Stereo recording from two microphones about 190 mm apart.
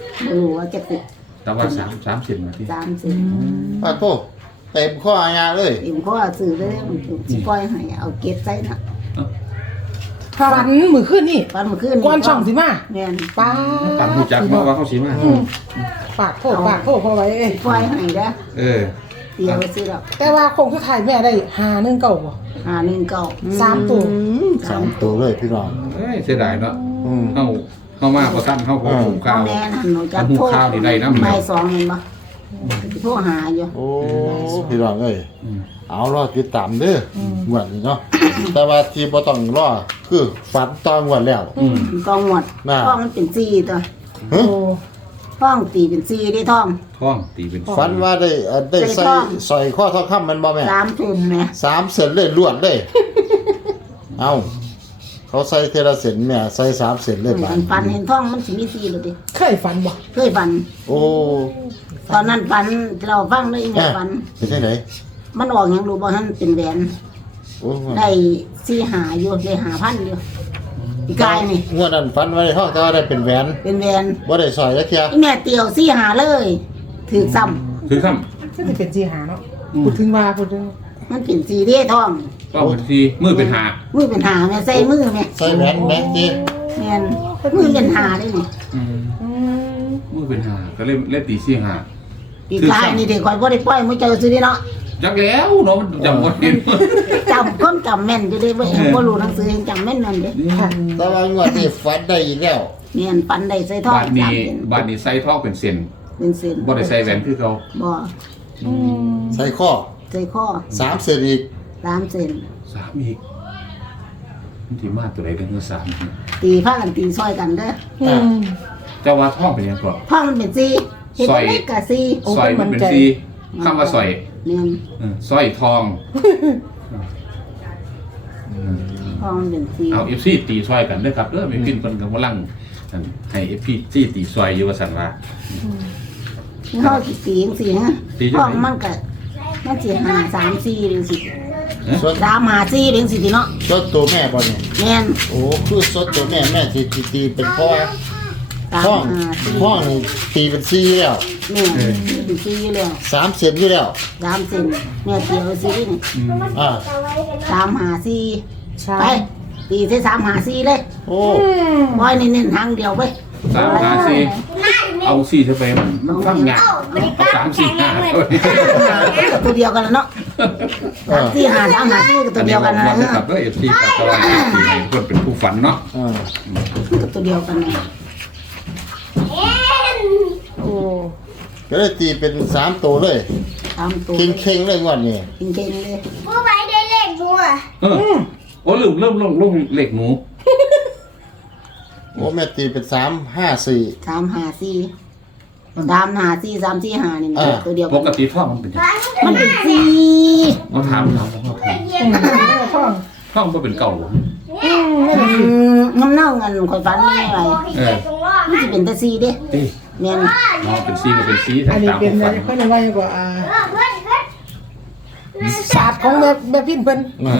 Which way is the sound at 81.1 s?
5° right (ahead or behind).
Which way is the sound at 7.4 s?
10° right (ahead or behind).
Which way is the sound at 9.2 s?
65° right (ahead or behind).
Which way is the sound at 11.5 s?
10° right (ahead or behind).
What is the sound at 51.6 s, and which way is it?
Speech, 20° left (ahead or behind).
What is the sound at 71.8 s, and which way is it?
A man's voice, 25° left (ahead or behind).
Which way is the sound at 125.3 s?
65° right (ahead or behind).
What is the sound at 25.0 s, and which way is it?
Speech, 20° left (ahead or behind).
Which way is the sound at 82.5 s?
65° right (ahead or behind).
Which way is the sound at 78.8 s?
35° right (ahead or behind).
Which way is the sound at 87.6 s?
10° right (ahead or behind).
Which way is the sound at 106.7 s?
65° right (ahead or behind).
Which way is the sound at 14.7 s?
65° right (ahead or behind).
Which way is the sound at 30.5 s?
65° right (ahead or behind).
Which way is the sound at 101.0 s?
25° left (ahead or behind).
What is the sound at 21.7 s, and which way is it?
Speech, 30° right (ahead or behind).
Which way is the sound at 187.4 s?
65° right (ahead or behind).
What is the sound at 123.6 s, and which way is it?
Speech, 65° right (ahead or behind).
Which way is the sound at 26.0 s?
65° right (ahead or behind).